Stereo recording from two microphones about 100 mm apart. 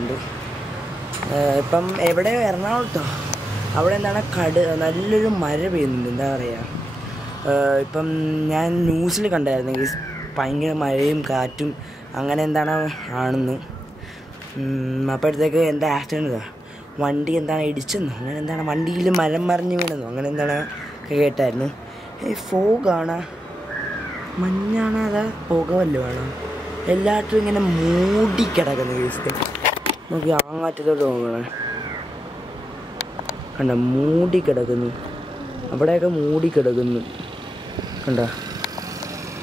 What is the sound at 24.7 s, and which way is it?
Speech, 5° right (ahead or behind).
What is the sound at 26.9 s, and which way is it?
Speech, 10° right (ahead or behind).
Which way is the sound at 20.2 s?
10° right (ahead or behind).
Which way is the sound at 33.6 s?
Centre (ahead or behind).